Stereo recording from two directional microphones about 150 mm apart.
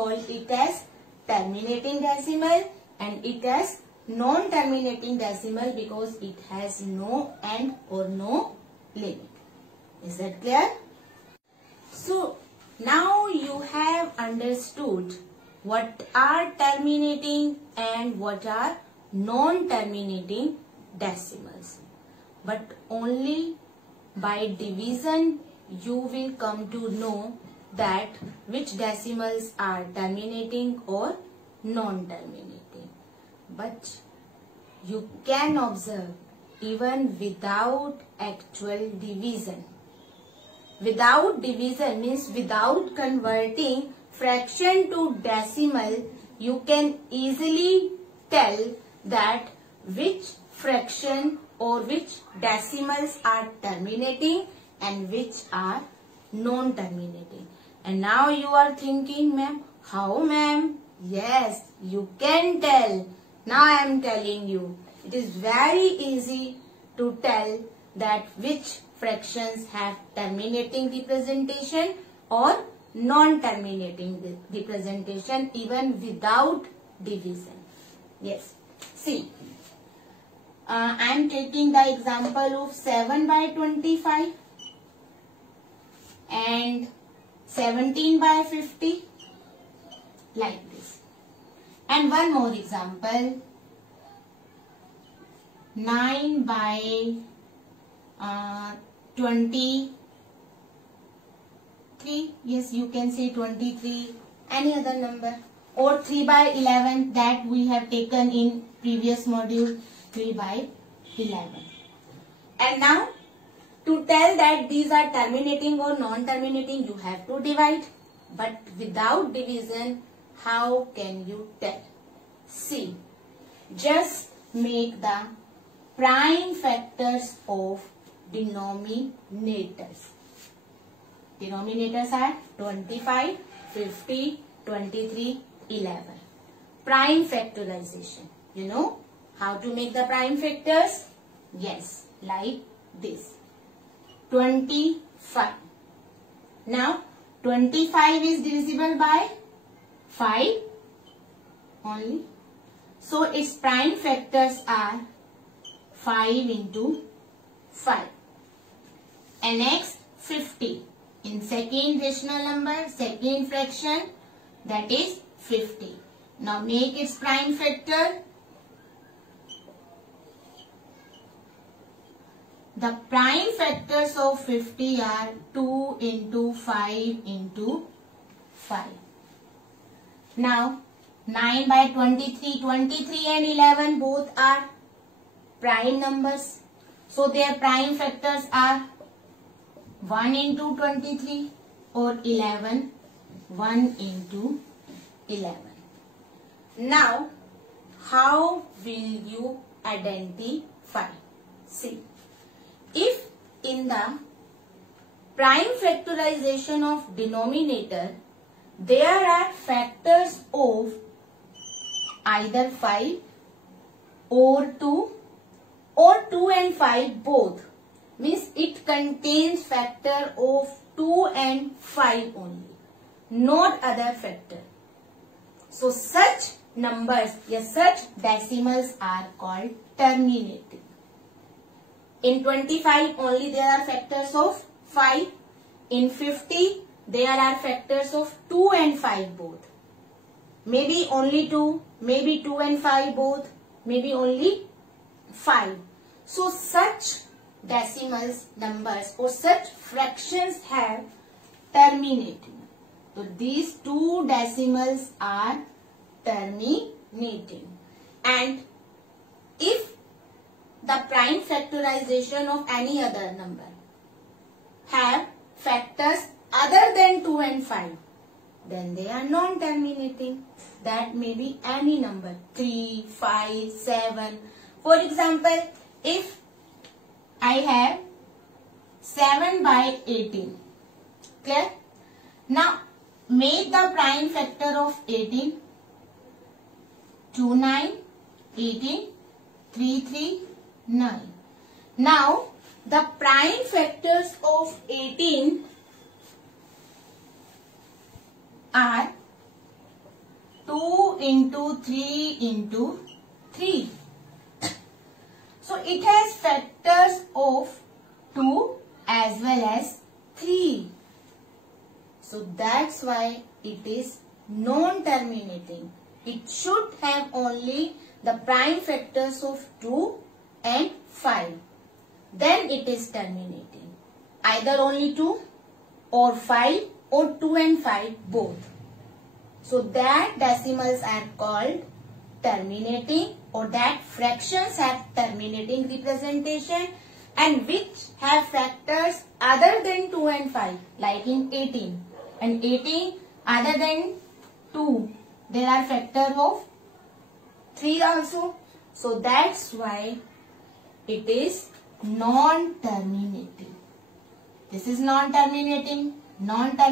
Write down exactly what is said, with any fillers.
call it as terminating decimal, and it as non-terminating decimal because it has no end or no limit. Is that clear? So now you have understood what are terminating and what are non-terminating decimals. But only by division you will come to know that which decimals are terminating or non-terminating. But you can observe even without actual division. Without division means without converting fraction to decimal, you can easily tell that which fraction or which decimals are terminating and which are non-terminating. And now you are thinking, ma'am, how ma'am? Yes, you can tell. Now I am telling you. It is very easy to tell that which fractions have terminating representation or non-terminating representation even without division. Yes. See, uh, I am taking the example of seven by twenty-five and seventeen by fifty, like this. And one more example, nine by twenty-three, yes, you can say twenty-three, any other number, or three by eleven that we have taken in previous module, three by eleven. And now to tell that these are terminating or non-terminating, you have to divide. But without division, how can you tell? See, just make the prime factors of denominators. Denominators are twenty-five, fifty, twenty-three, eleven. Prime factorization. You know how to make the prime factors? Yes, like this. twenty-five. Now, twenty-five is divisible by five only. So, its prime factors are five into five. And next, fifty. In second rational number, second fraction, that is fifty. Now, make its prime factor. The prime factors of fifty are two into five into five. Now, nine by twenty-three, twenty-three and eleven both are prime numbers. So their prime factors are one into twenty-three or eleven. one into eleven. Now, how will you identify? See, if in the prime factorization of denominator there are factors of either five or two or two and five both, means it contains factor of two and five only, not other factor. So such numbers, yes, such decimals are called terminating. In twenty-five only there are factors of five. In fifty there are factors of two and five both. Maybe only two, maybe two and five both, maybe only five. So such decimals numbers or such fractions have terminating. So these two decimals are terminating. And if the prime factorization of any other number have factors other than two and five, then they are non-terminating. That may be any number, three, five, seven. For example, if I have seven by eighteen, clear? Now, make the prime factor of eighteen, two, nine, eighteen, three, three, nine. Now, the prime factors of eighteen are two into three into three. So, it has factors of two as well as three. So, that's why it is non-terminating. It should have only the prime factors of two and five. Then it is terminating. Either only two or five or two and five both. So that decimals are called terminating, or that fractions have terminating representation, and which have factors other than two and five, like in eighteen. And eighteen other than two, there are factors of three also. So that's why it is non-terminating. This is non-terminating, non-terminating.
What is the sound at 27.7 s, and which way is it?
A woman's voice, 5° left (ahead or behind).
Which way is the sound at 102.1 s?
Centre (ahead or behind).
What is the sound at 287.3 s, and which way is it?
A woman's voice, centre (ahead or behind).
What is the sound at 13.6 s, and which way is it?
A woman's voice, 15° left (ahead or behind).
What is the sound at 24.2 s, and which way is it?
A woman's voice, 5° left (ahead or behind).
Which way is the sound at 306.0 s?
Centre (ahead or behind).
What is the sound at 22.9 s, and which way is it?
A woman's voice, centre (ahead or behind).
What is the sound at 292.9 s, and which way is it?
A child's voice, 20° left (ahead or behind).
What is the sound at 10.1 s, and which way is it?
A woman's voice, 15° left (ahead or behind).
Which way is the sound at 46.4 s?
10° left (ahead or behind).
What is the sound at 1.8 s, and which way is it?
A woman's voice, 15° left (ahead or behind).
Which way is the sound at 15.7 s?
5° left (ahead or behind).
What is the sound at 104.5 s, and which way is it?
A woman's voice, 20° left (ahead or behind).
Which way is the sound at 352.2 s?
Centre (ahead or behind).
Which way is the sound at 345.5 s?
Centre (ahead or behind).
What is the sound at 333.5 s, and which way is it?
A woman's voice, 15° left (ahead or behind).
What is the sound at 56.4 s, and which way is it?
A woman's voice, centre (ahead or behind).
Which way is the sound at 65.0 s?
20° left (ahead or behind).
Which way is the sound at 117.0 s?
20° left (ahead or behind).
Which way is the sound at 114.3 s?
20° left (ahead or behind).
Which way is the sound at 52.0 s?
15° left (ahead or behind).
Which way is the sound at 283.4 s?
Centre (ahead or behind).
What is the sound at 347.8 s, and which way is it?
A woman's voice, 15° left (ahead or behind).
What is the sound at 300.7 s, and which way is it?
Speech, centre (ahead or behind).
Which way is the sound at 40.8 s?
10° left (ahead or behind).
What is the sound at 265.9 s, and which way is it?
A woman's voice, 25° left (ahead or behind).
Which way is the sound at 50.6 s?
10° left (ahead or behind).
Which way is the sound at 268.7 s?
15° left (ahead or behind).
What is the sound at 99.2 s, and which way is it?
A woman's voice, centre (ahead or behind).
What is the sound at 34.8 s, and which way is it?
A woman's voice, 10° left (ahead or behind).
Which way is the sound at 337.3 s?
10° left (ahead or behind).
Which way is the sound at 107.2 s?
Centre (ahead or behind).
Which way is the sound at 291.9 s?
Centre (ahead or behind).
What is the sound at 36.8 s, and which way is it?
A woman's voice, 5° left (ahead or behind).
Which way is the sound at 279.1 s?
Centre (ahead or behind).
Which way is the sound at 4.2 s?
15° left (ahead or behind).